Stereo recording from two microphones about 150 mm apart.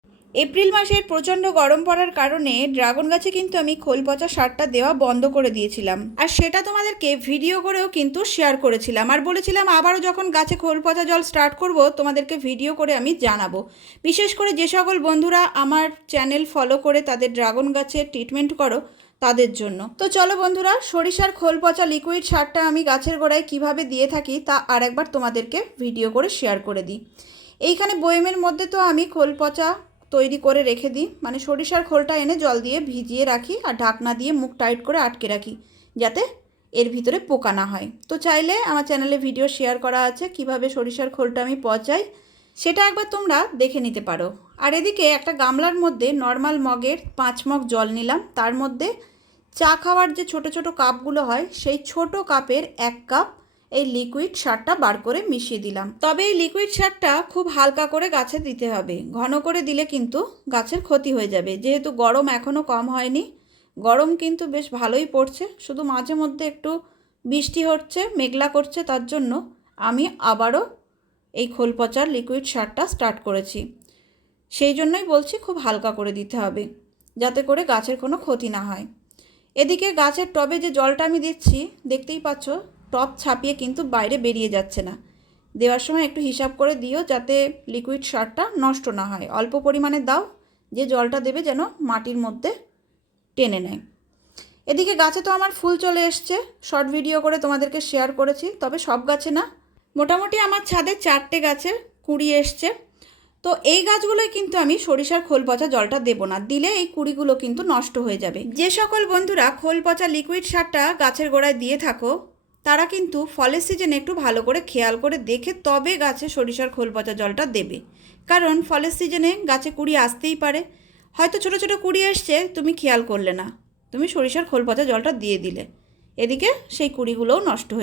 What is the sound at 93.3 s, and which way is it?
A woman's voice, 30° right (ahead or behind).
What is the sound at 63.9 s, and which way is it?
A woman's voice, 30° right (ahead or behind).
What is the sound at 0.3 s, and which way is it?
A woman's voice, 40° right (ahead or behind).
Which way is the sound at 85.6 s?
35° right (ahead or behind).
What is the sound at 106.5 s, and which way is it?
Speech, 35° right (ahead or behind).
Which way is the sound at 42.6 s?
35° right (ahead or behind).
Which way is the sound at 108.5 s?
60° right (ahead or behind).